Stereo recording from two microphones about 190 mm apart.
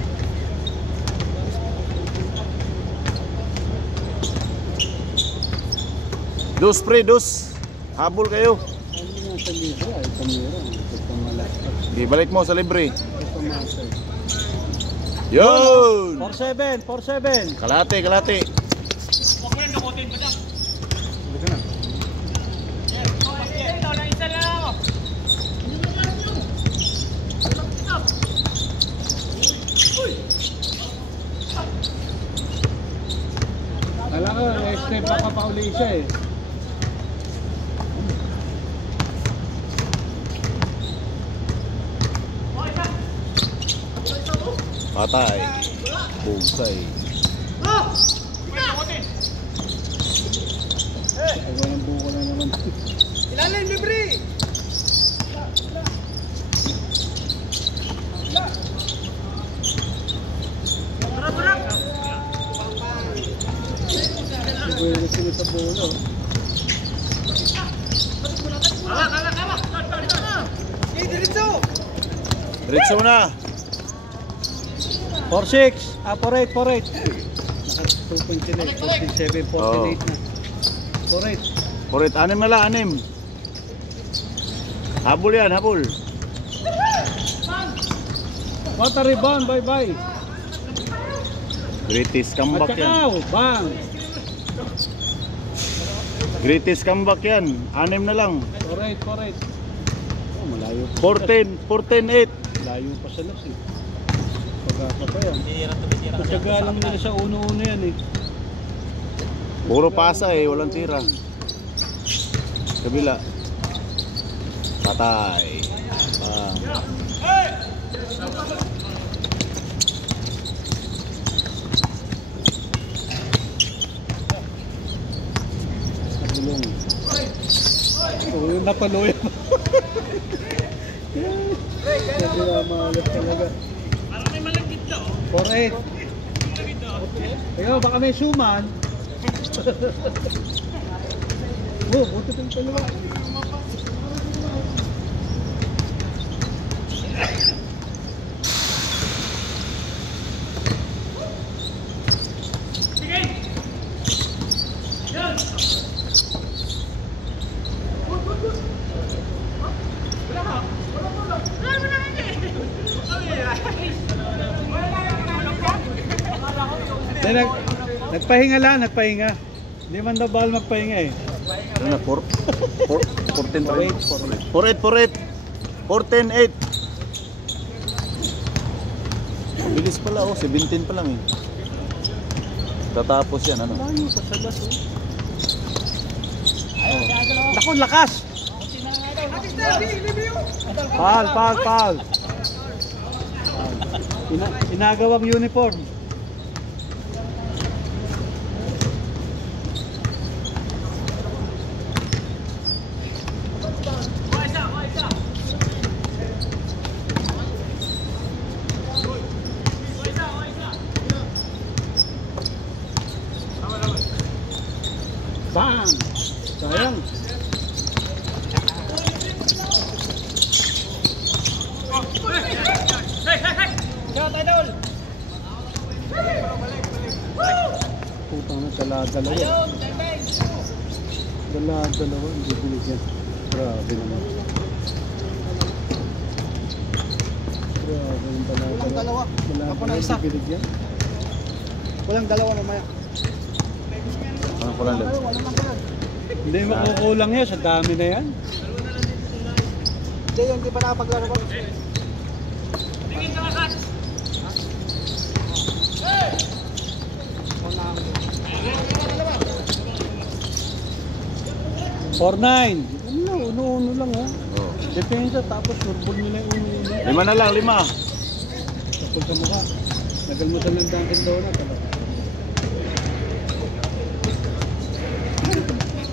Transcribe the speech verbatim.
Dus pre, dus. Habol kayo. Ibalik mo sa libre. Yun! four seven, four seven. Kalate, kalate. Kala ko, step baka pa uli siya eh. Patay. Bugsay. Ayaw ng buko na naman. Ilalim, libre! Harap, harap! Ito yung sila sa bulo. Kala, kala, kala! Eh, diretso! Diretso na! four six, ah, four eight, four eight. Naka two point sila, forty-seven, forty-eight na. four eight. four eight, anim na lang, anim. Habol yan, habol. What a rebound, bye bye. Greatest comeback yan. Bang. Greatest comeback yan, anim na lang. four eight, four eight. Oh, malayo. fourteen, fourteen, eight. Malayo pa sa nas eh. Pagkaka pa yan. Masaga lang nila sa uno-uno yan eh. Puro pasa eh, walang tira. Kabila. Patay. Ah. Napulong. Oh, yung napaloy. Sabi na mahalat talaga. four eight. Ayaw, baka may suman. Oh, buti pang talaga. Nag, nagpahinga lang, nagpahinga. Hindi man daw bawal magpahinga eh. Ano na, fourteen, four eight, four eight, fourteen, eight. Bilis pala oh, seventeen pa lang eh. Tatapos yan, ano? Layo pa sa gas oh. Naku, lakas! Pal, pal, pal. Ina inagawang uniform. Bang! Sayang! Shot, idol! Putang na, dala-dalawa. Dala-dalawa, hindi binigyan. Grabe naman. Grabe yung dala-dalawa. Dala-dalawa, hindi binigyan. Walang dalawa mamaya. Walang kulang lang. Hindi makukulang yan, sa dami na yan. Hindi, hindi pa nakapaglaro ko. Tingin ka kakat! Hey! four nine. Ano, uno-uno lang ha. Oh. Depensa, tapos surbol nila yung uno-uno. Lima na lang, lima. Tapos sa mukha. Nagalmutan ng Dunkin Donut.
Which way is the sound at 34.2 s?
30° left (ahead or behind).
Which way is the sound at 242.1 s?
50° right (ahead or behind).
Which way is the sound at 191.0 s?
15° left (ahead or behind).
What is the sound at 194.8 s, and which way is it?
Speech, 45° left (ahead or behind).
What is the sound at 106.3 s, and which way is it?
Speech, 35° left (ahead or behind).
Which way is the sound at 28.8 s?
5° left (ahead or behind).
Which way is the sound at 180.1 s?
20° right (ahead or behind).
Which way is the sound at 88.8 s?
35° left (ahead or behind).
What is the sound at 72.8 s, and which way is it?
Speech, 45° right (ahead or behind).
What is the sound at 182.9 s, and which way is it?
Speech, 25° right (ahead or behind).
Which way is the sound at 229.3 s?
40° right (ahead or behind).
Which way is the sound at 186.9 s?
30° right (ahead or behind).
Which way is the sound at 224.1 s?
35° right (ahead or behind).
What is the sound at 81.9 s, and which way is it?
Speech, 35° left (ahead or behind).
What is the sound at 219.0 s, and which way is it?
Basketball bounce, 10° right (ahead or behind).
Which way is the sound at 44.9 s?
40° left (ahead or behind).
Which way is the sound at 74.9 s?
5° left (ahead or behind).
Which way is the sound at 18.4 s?
20° right (ahead or behind).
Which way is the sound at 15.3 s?
20° right (ahead or behind).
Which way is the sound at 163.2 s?
5° right (ahead or behind).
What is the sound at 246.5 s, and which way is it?
Speech, 45° left (ahead or behind).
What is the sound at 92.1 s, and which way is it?
Speech, 40° left (ahead or behind).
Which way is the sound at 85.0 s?
40° left (ahead or behind).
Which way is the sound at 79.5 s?
50° left (ahead or behind).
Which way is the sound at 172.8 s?
35° left (ahead or behind).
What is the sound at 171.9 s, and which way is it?
Speech, 20° right (ahead or behind).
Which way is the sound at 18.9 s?
5° left (ahead or behind).